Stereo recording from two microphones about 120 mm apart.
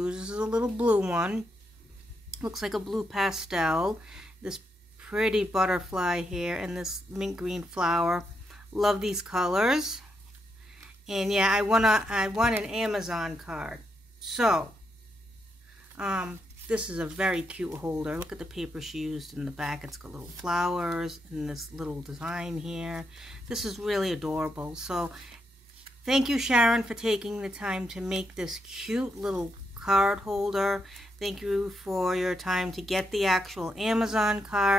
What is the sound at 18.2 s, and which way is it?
Speech, 5° right (ahead or behind).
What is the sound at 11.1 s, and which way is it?
Speech, 5° right (ahead or behind).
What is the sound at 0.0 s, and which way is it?
Speech, 10° right (ahead or behind).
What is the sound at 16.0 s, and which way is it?
Speech, 10° right (ahead or behind).